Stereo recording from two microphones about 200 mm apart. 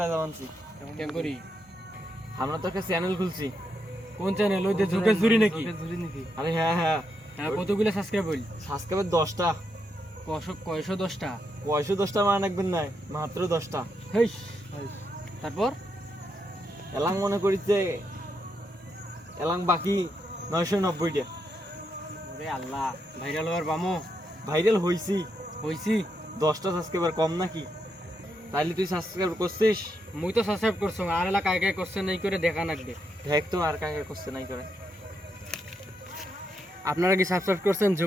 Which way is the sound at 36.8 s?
15° right (ahead or behind).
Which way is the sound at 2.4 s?
20° right (ahead or behind).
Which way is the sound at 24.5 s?
15° right (ahead or behind).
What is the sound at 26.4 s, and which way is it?
Speech, 20° right (ahead or behind).